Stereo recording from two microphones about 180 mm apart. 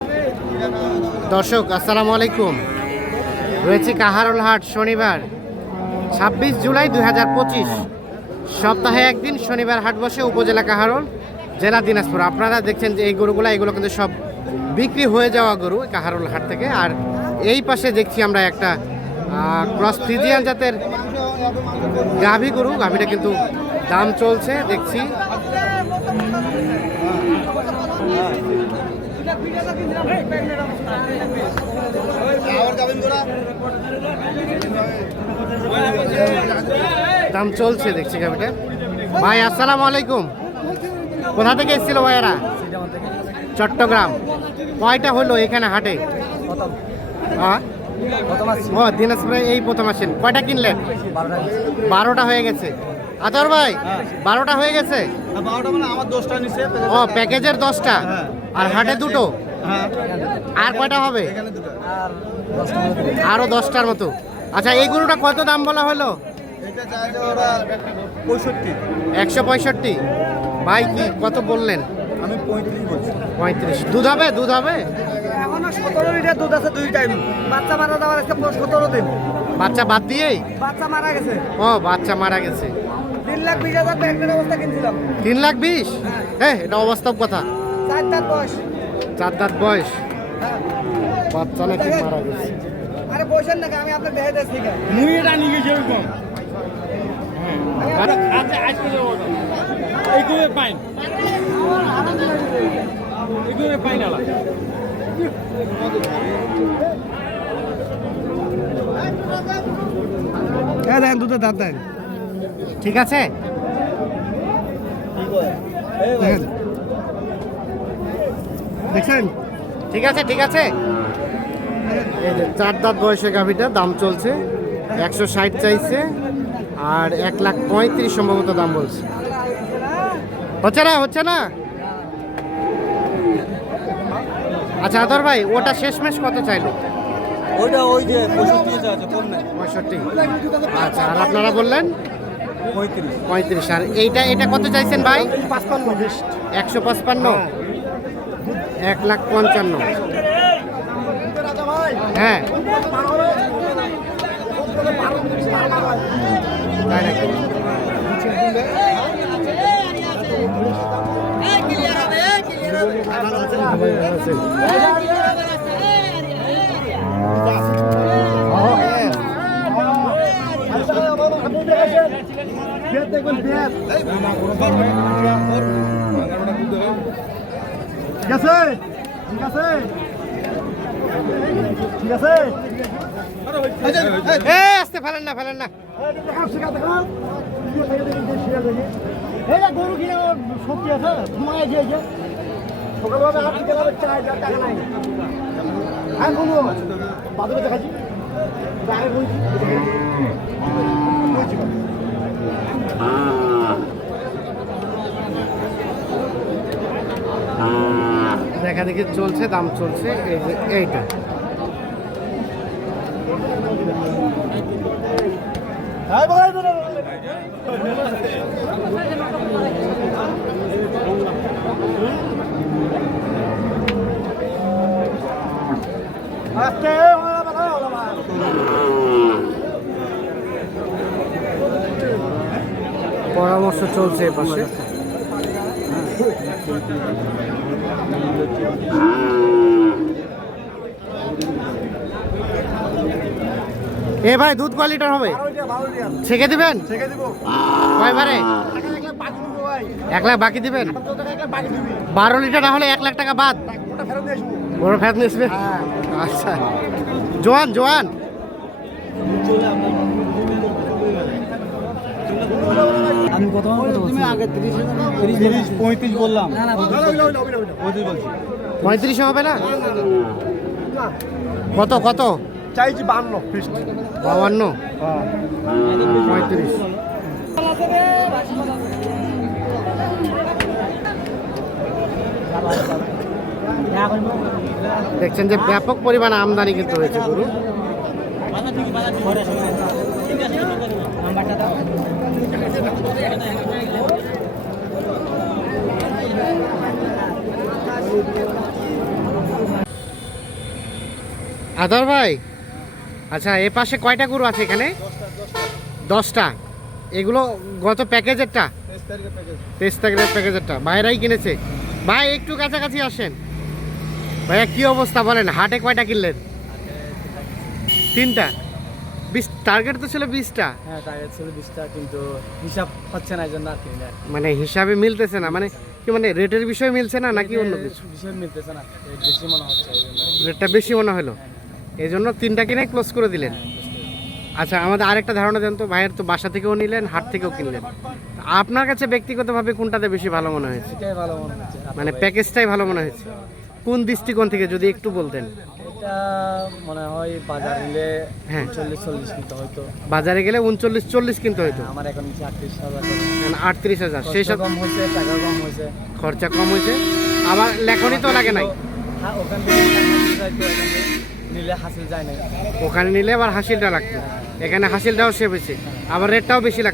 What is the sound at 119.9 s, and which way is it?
Speech, 5° right (ahead or behind).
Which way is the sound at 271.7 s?
5° left (ahead or behind).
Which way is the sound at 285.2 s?
5° right (ahead or behind).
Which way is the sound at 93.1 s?
45° left (ahead or behind).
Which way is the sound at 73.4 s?
Centre (ahead or behind).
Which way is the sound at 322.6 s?
10° left (ahead or behind).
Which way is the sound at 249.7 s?
5° right (ahead or behind).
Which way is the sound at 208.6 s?
5° right (ahead or behind).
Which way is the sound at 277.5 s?
40° right (ahead or behind).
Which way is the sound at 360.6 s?
70° left (ahead or behind).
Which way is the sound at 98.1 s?
50° right (ahead or behind).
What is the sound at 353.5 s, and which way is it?
Speech, 5° left (ahead or behind).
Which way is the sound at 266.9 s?
65° left (ahead or behind).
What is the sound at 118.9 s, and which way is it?
Speech, 50° left (ahead or behind).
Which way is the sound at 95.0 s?
50° right (ahead or behind).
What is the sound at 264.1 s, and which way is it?
Speech, 10° left (ahead or behind).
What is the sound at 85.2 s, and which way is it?
A man's voice, centre (ahead or behind).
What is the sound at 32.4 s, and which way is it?
Speech, 55° left (ahead or behind).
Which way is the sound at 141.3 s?
5° left (ahead or behind).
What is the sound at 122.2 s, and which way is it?
Speech, 10° right (ahead or behind).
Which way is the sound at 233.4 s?
10° right (ahead or behind).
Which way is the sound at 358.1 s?
5° left (ahead or behind).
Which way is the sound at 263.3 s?
45° left (ahead or behind).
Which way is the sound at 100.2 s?
45° right (ahead or behind).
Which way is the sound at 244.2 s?
10° right (ahead or behind).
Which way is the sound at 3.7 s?
Centre (ahead or behind).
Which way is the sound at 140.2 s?
60° right (ahead or behind).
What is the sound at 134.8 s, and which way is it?
Speech, 5° left (ahead or behind).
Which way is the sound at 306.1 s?
5° left (ahead or behind).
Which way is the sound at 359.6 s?
40° left (ahead or behind).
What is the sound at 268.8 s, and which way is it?
A man's voice, 25° left (ahead or behind).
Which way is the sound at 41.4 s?
5° left (ahead or behind).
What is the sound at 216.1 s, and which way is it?
A man's voice, 20° right (ahead or behind).